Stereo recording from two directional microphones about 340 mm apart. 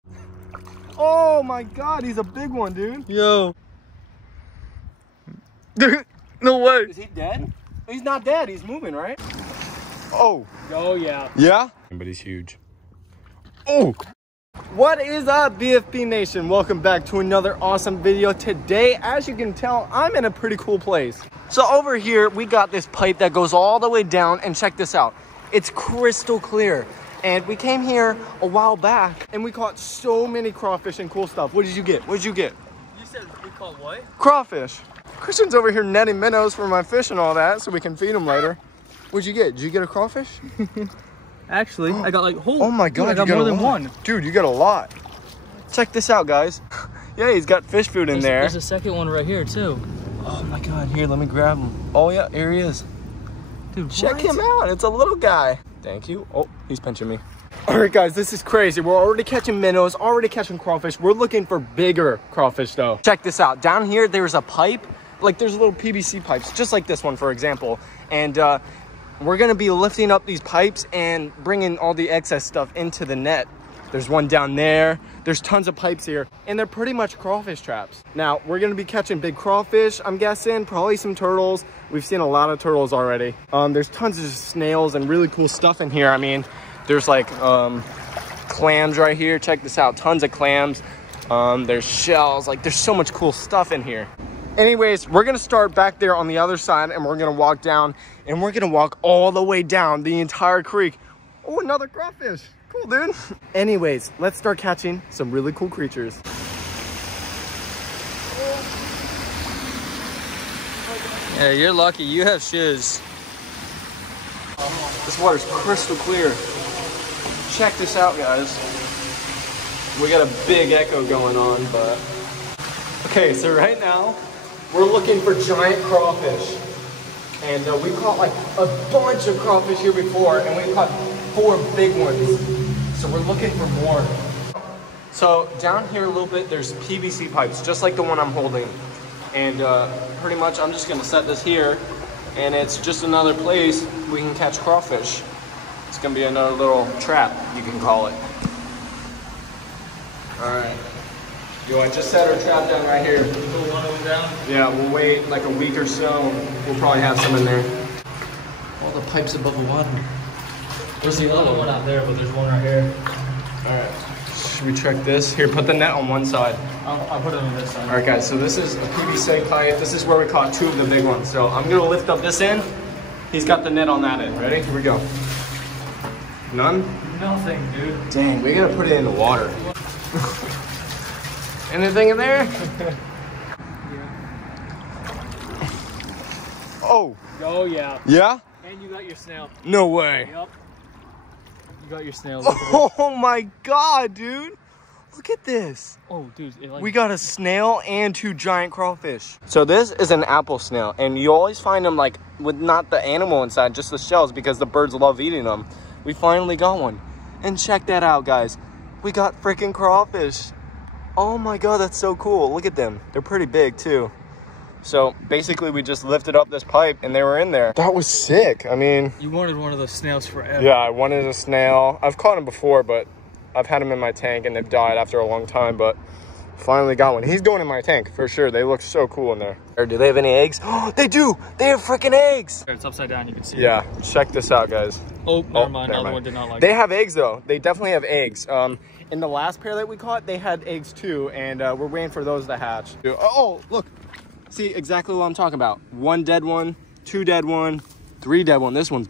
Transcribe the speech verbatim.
Oh my god, he's a big one, dude. Yo. Dude, no way. Is he dead? He's not dead. He's moving, right? Oh. Oh, yeah. Yeah? But he's huge. Oh. What is up, B F B Nation? Welcome back to another awesome video. Today, as you can tell, I'm in a pretty cool place. So over here, we got this pipe that goes all the way down, and check this out. It's crystal clear. And we came here a while back, and we caught so many crawfish and cool stuff. What did you get? What did you get? You said we caught what? Crawfish. Christian's over here netting minnows for my fish and all that, so we can feed them later. What'd you get? Did you get a crawfish? Actually, I got like whole. Oh my god, dude, I got you got more than one. Dude, you got a lot. Check this out, guys. Yeah, he's got fish food in there's, there. There's a second one right here too. Oh my god, here, let me grab him. Oh yeah, here he is. Dude, check what? him out. It's a little guy. Thank you. Oh, he's pinching me. All right, guys, this is crazy. We're already catching minnows, already catching crawfish. We're looking for bigger crawfish though. Check this out. Down here, there's a pipe. Like there's little P V C pipes, just like this one, for example. And uh, we're gonna be lifting up these pipes and bringing all the excess stuff into the net. There's one down there. There's tons of pipes here, and they're pretty much crawfish traps. Now, we're gonna be catching big crawfish, I'm guessing, probably some turtles. We've seen a lot of turtles already. Um, there's tons of snails and really cool stuff in here. I mean, there's like um, clams right here. Check this out, tons of clams. Um, there's shells, like there's so much cool stuff in here. Anyways, we're gonna start back there on the other side, and we're gonna walk down, and we're gonna walk all the way down the entire creek. Oh, another crawfish. Cool, dude. Anyways, let's start catching some really cool creatures. Yeah, you're lucky. You have shoes. This water's crystal clear. Check this out, guys. We got a big echo going on, but... Okay, so right now, we're looking for giant crawfish. And uh, we caught like a bunch of crawfish here before, and we caught four big ones. So we're looking for more. So down here a little bit, there's P V C pipes, just like the one I'm holding. And uh, pretty much I'm just gonna set this here, and it's just another place we can catch crawfish. It's gonna be another little trap, you can call it. All right. You want to just set our trap down right here? Put one of them down? Yeah, we'll wait like a week or so. We'll probably have some in there. All the pipes above the water. There's the other one out there, but there's one right here. All right. Should we check this? Here, put the net on one side. I'll, I'll put it on this side. All right, guys. So this is a P V C pipe. This is where we caught two of the big ones. So I'm gonna lift up this end. He's got the net on that end. Ready? Here we go. None? Nothing, dude. Dang, we gotta put it in the water. Anything in there? Oh. Oh, yeah. Yeah? And you got your snail. No way. Yep. You got your snail. Oh my god, dude. Look at this. Oh, dude. It like... We got a snail and two giant crawfish. So this is an apple snail, and you always find them like with not the animal inside, just the shells, because the birds love eating them. We finally got one. And check that out, guys. We got freaking crawfish. Oh my god, that's so cool. Look at them. They're pretty big too. So basically we just lifted up this pipe and they were in there. That was sick. I mean, you wanted one of those snails forever. Yeah, I wanted a snail. I've caught them before, but I've had them in my tank and they've died after a long time, but finally got one. He's going in my tank for sure. They look so cool in there. Or do they have any eggs? Oh, they do. They have freaking eggs. It's upside down. You can see yeah, it. Check this out, guys. Oh, never oh, mind. Never mind. One did not like They it. have eggs though. They definitely have eggs. Um, In the last pair that we caught, they had eggs too, and uh, we're waiting for those to hatch. Oh, look. See exactly what I'm talking about. One dead one, two dead one, three dead one. This one's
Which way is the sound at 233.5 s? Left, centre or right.
Centre.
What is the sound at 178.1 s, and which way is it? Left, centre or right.
Speech, centre.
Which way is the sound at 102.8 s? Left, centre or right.
Centre.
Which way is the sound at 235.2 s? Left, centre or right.
Centre.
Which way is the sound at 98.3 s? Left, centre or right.
Centre.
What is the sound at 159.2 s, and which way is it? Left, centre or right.
Speech, centre.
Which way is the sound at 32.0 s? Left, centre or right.
Centre.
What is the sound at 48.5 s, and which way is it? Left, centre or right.
Speech, centre.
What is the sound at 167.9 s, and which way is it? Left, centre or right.
A man's voice, centre.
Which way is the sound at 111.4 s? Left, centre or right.
Left.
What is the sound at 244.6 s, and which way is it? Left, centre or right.
Speech, centre.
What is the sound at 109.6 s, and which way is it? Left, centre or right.
Rain, centre.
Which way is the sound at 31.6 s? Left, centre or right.
Left.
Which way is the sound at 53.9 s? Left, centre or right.
Centre.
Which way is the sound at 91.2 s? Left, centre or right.
Centre.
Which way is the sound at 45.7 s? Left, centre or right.
Centre.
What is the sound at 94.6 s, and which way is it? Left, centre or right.
Speech, centre.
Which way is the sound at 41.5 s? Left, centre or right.
Centre.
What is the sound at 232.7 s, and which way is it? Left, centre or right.
Speech, left.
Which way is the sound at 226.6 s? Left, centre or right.
Centre.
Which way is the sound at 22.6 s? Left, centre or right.
Centre.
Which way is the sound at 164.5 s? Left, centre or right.
Centre.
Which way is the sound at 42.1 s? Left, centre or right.
Centre.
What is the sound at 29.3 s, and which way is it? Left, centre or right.
Speech, centre.